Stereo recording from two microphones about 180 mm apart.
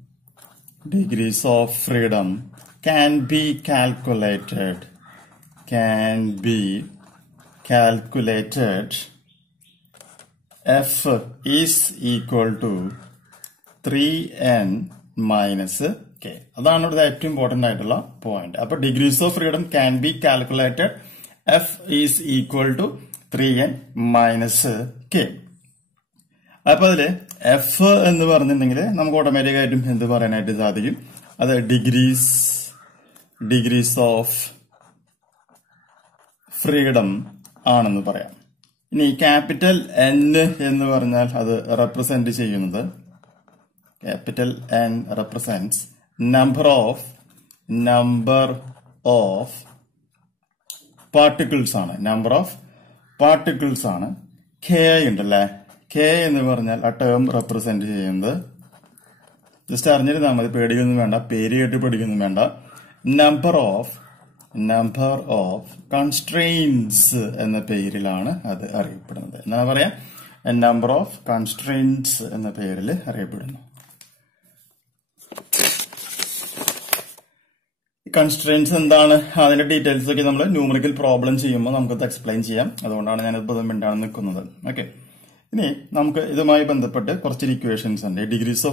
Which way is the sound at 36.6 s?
45° left (ahead or behind).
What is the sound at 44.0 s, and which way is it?
Speech, 45° left (ahead or behind).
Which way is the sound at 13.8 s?
45° left (ahead or behind).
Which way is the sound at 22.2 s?
40° left (ahead or behind).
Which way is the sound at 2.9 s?
35° left (ahead or behind).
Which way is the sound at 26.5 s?
45° left (ahead or behind).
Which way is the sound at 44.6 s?
45° left (ahead or behind).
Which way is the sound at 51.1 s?
45° left (ahead or behind).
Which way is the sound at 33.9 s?
55° left (ahead or behind).